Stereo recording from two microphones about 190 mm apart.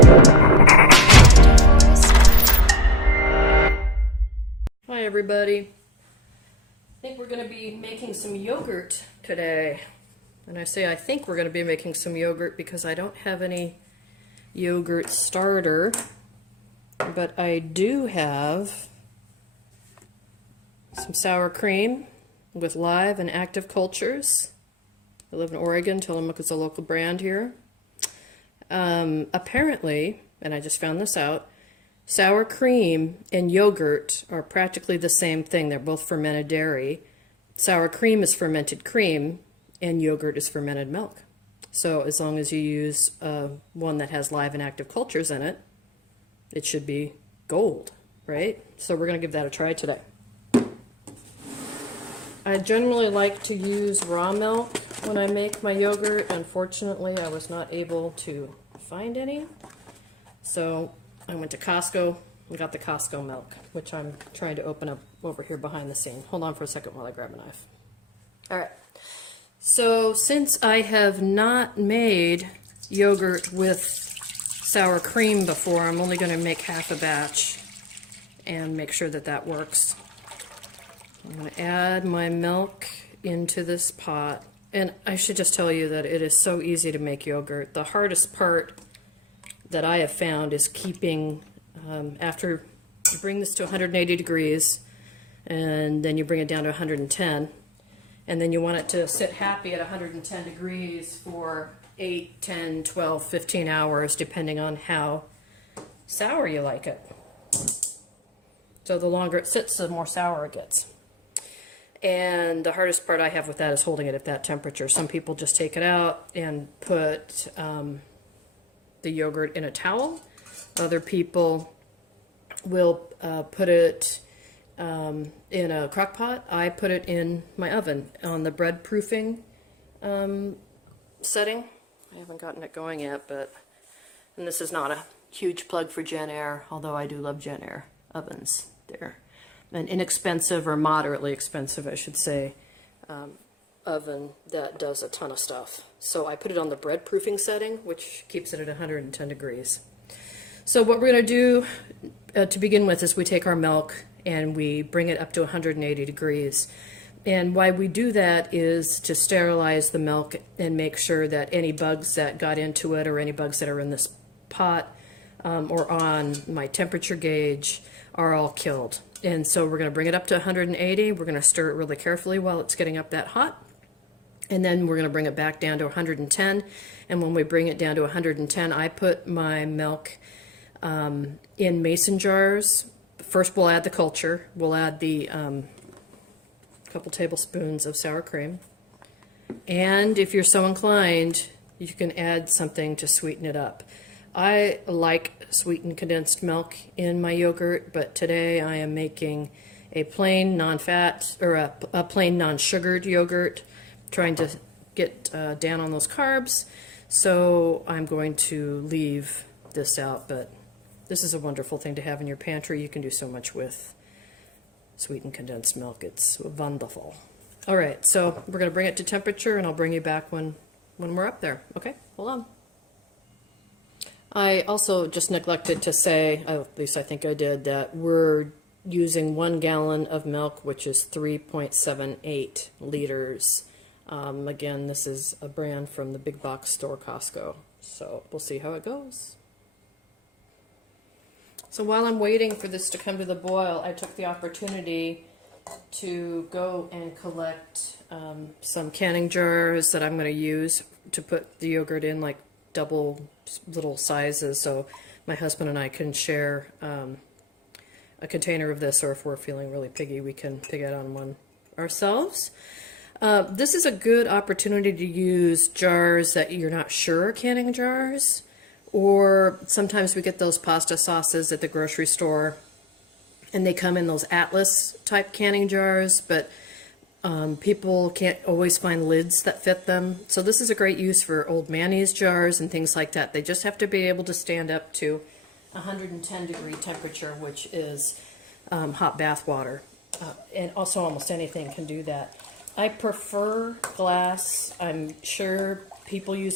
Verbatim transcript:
Hi everybody. I think we're going to be making some yogurt today. And I say I think we're going to be making some yogurt because I don't have any yogurt starter. But I do have some sour cream with live and active cultures. I live in Oregon. Tillamook is a local brand here. Um, apparently, and I just found this out, sour cream and yogurt are practically the same thing. They're both fermented dairy. Sour cream is fermented cream and yogurt is fermented milk. So as long as you use uh, one that has live and active cultures in it, it should be gold, right? So we're going to give that a try today. I generally like to use raw milk when I make my yogurt. Unfortunately, I was not able to find any. So I went to Costco and got the Costco milk, which I'm trying to open up over here behind the scene. Hold on for a second while I grab a knife. All right. So since I have not made yogurt with sour cream before, I'm only going to make half a batch and make sure that that works. I'm going to add my milk into this pot. And I should just tell you that it is so easy to make yogurt. The hardest part that I have found is keeping, um, after you bring this to one hundred eighty degrees, and then you bring it down to one hundred ten, and then you want it to sit happy at one hundred ten degrees for eight, ten, twelve, fifteen hours, depending on how sour you like it. So the longer it sits, the more sour it gets. And the hardest part I have with that is holding it at that temperature. Some people just take it out and put um, the yogurt in a towel. Other people will uh, put it um, in a crock pot. I put it in my oven on the bread proofing um, setting. I haven't gotten it going yet, but, and this is not a huge plug for JennAir, although I do love JennAir ovens. They're an inexpensive, or moderately expensive, I should say, um, oven that does a ton of stuff. So I put it on the bread proofing setting, which keeps it at one hundred ten degrees. So what we're going to do uh, to begin with is we take our milk and we bring it up to one hundred eighty degrees. And why we do that is to sterilize the milk and make sure that any bugs that got into it or any bugs that are in this pot um, or on my temperature gauge are all killed. And so we're going to bring it up to one hundred eighty. We're going to stir it really carefully while it's getting up that hot. And then we're going to bring it back down to one hundred ten. And when we bring it down to one hundred ten, I put my milk um, in mason jars. First we'll add the culture. We'll add the um, couple tablespoons of sour cream. And if you're so inclined, you can add something to sweeten it up. I like sweetened condensed milk in my yogurt, but today I am making a plain non-fat, or a, a plain non-sugared yogurt, trying to get uh, down on those carbs. So I'm going to leave this out, but this is a wonderful thing to have in your pantry. You can do so much with sweetened condensed milk. It's wonderful. All right, so we're going to bring it to temperature, and I'll bring you back when, when we're up there. Okay, hold on. I also just neglected to say, at least I think I did, that we're using one gallon of milk, which is three point seven eight liters. Um, again, this is a brand from the big box store, Costco. So we'll see how it goes. So while I'm waiting for this to come to the boil, I took the opportunity to go and collect um, some canning jars that I'm going to use to put the yogurt in, like double little sizes, so my husband and I can share um, a container of this, or if we're feeling really piggy, we can pig out on one ourselves. Uh, this is a good opportunity to use jars that you're not sure are canning jars, or sometimes we get those pasta sauces at the grocery store and they come in those Atlas type canning jars, but Um, people can't always find lids that fit them. So this is a great use for old mayonnaise jars and things like that. They just have to be able to stand up to one hundred ten degree temperature, which is um, hot bath water. Uh, and also almost anything can do that. I prefer glass. I'm sure people use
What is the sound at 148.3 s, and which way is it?
Speech, 60° left (ahead or behind).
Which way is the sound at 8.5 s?
35° left (ahead or behind).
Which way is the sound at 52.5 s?
45° left (ahead or behind).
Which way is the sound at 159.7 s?
55° left (ahead or behind).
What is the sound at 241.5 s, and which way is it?
Speech, 55° left (ahead or behind).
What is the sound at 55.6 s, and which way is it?
Speech, 20° left (ahead or behind).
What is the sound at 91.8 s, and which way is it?
Speech, 40° left (ahead or behind).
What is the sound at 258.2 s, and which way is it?
Speech, 55° left (ahead or behind).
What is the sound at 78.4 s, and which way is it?
A woman's voice, 55° left (ahead or behind).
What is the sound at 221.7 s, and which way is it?
Speech, 35° left (ahead or behind).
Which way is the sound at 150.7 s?
50° left (ahead or behind).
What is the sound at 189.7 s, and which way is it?
A woman's voice, 55° left (ahead or behind).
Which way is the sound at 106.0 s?
60° left (ahead or behind).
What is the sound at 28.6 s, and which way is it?
Speech, 45° left (ahead or behind).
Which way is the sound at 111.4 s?
45° left (ahead or behind).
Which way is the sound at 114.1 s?
40° left (ahead or behind).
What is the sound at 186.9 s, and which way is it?
Speech, 50° left (ahead or behind).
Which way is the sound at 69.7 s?
45° left (ahead or behind).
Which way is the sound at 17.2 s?
35° left (ahead or behind).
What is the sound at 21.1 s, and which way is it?
Speech, 40° left (ahead or behind).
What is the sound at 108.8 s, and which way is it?
Speech, 55° left (ahead or behind).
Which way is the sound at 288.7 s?
55° left (ahead or behind).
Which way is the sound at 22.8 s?
45° left (ahead or behind).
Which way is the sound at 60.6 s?
35° left (ahead or behind).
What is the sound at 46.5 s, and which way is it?
Speech, 40° left (ahead or behind).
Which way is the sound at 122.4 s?
45° left (ahead or behind).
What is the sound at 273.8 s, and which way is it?
Speech, 55° left (ahead or behind).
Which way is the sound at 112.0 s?
50° left (ahead or behind).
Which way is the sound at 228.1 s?
30° left (ahead or behind).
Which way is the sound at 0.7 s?
Centre (ahead or behind).